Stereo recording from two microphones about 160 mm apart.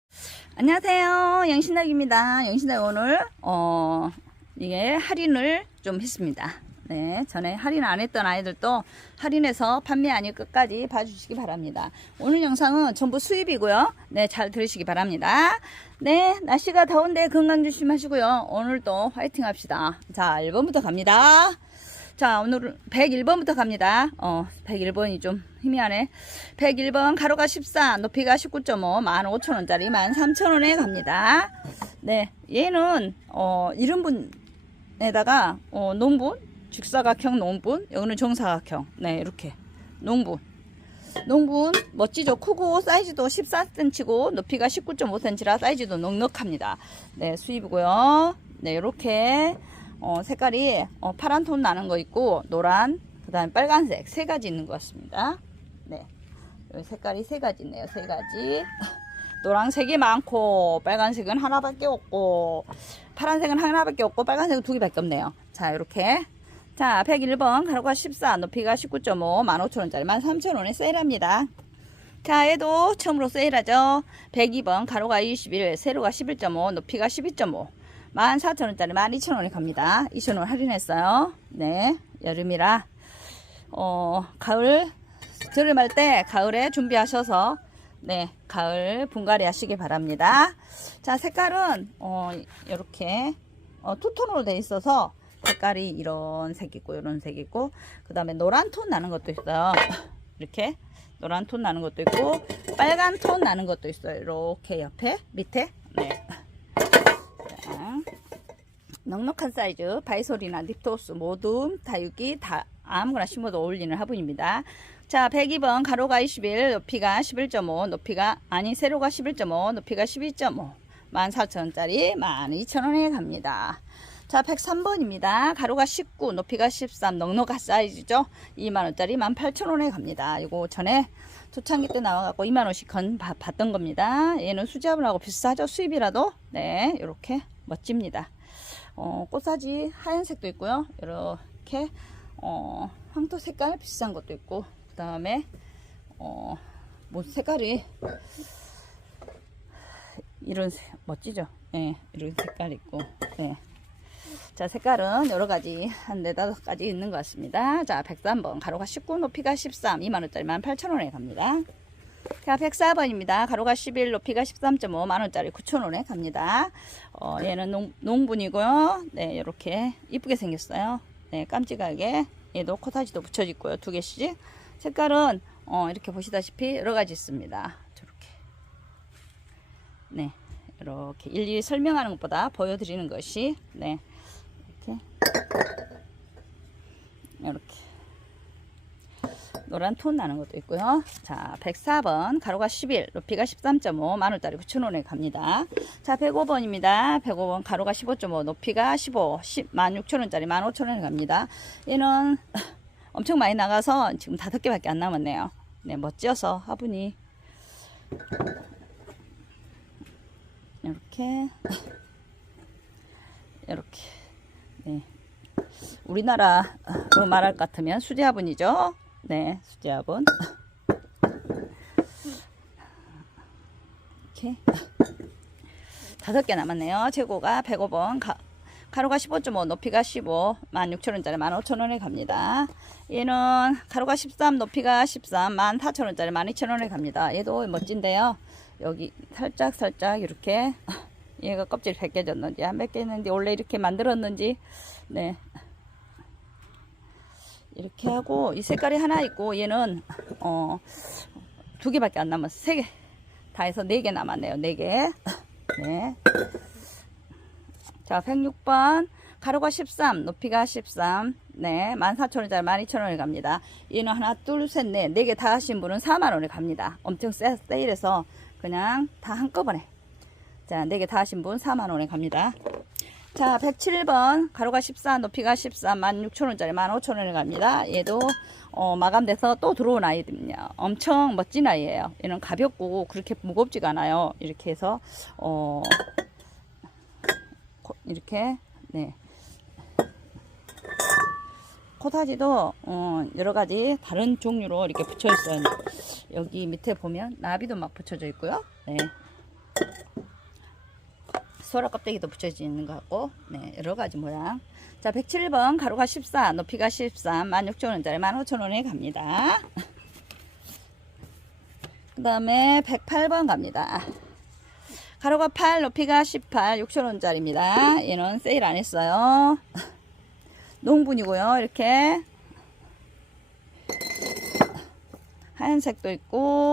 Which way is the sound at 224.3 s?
30° right (ahead or behind).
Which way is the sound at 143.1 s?
20° right (ahead or behind).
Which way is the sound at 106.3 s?
10° right (ahead or behind).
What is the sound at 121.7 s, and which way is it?
Speech, 25° right (ahead or behind).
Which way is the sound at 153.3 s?
20° right (ahead or behind).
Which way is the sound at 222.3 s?
15° right (ahead or behind).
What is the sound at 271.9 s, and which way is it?
Speech, 30° right (ahead or behind).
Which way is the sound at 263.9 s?
30° right (ahead or behind).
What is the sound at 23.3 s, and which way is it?
A woman's voice, 5° right (ahead or behind).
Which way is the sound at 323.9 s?
35° right (ahead or behind).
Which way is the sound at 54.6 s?
10° left (ahead or behind).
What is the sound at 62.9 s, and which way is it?
A woman's voice, 10° right (ahead or behind).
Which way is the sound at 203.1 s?
5° left (ahead or behind).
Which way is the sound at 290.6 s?
5° right (ahead or behind).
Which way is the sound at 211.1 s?
30° right (ahead or behind).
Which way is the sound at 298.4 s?
30° right (ahead or behind).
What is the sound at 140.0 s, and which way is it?
A woman's voice, 5° right (ahead or behind).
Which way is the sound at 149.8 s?
10° right (ahead or behind).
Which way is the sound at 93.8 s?
25° left (ahead or behind).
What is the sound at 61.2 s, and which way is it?
Speech, 5° left (ahead or behind).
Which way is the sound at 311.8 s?
30° right (ahead or behind).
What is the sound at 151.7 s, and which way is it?
Speech, 30° right (ahead or behind).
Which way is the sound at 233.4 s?
Centre (ahead or behind).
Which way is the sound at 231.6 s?
30° right (ahead or behind).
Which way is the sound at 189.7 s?
10° right (ahead or behind).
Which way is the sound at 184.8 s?
15° right (ahead or behind).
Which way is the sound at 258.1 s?
10° right (ahead or behind).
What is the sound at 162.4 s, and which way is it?
A woman's voice, 5° right (ahead or behind).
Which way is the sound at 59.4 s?
5° right (ahead or behind).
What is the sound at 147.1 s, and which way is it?
Speech, 25° right (ahead or behind).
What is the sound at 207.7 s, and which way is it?
Dishes, 25° right (ahead or behind).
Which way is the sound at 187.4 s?
25° right (ahead or behind).